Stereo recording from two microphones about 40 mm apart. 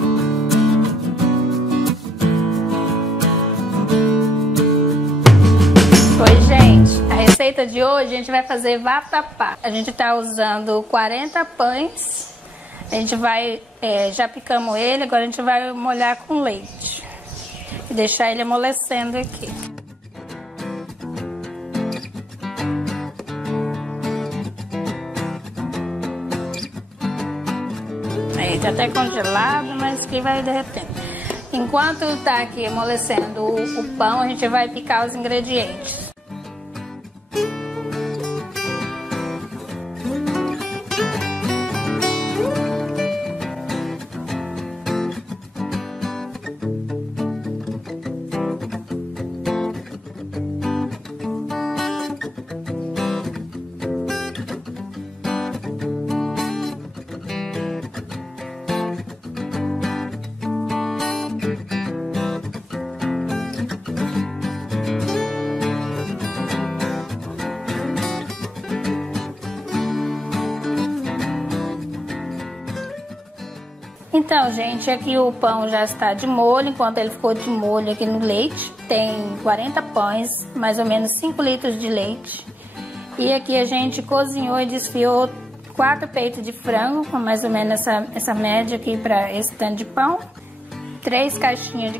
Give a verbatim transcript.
Oi, gente, a receita de hoje a gente vai fazer vatapá. A gente tá usando quarenta pães, a gente vai, é, já picamos ele, agora a gente vai molhar com leite e deixar ele amolecendo aqui. Aí tá até congelado, mas que vai derretendo. Enquanto tá aqui amolecendo o, o pão, a gente vai picar os ingredientes. Então, gente, aqui o pão já está de molho. Enquanto ele ficou de molho aqui no leite, tem quarenta pães, mais ou menos cinco litros de leite. E aqui a gente cozinhou e desfiou quatro peitos de frango, com mais ou menos essa, essa média aqui para esse tanto de pão. Três caixinhas de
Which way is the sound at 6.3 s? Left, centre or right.
Right.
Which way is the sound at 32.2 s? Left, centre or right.
Right.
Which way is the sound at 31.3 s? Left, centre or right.
Right.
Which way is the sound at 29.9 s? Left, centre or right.
Right.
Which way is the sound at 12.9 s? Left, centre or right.
Right.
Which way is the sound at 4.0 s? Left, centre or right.
Centre.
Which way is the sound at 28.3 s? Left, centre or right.
Right.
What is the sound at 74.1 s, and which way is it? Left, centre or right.
A woman's voice, right.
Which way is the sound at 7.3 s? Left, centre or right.
Right.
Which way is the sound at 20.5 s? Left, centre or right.
Centre.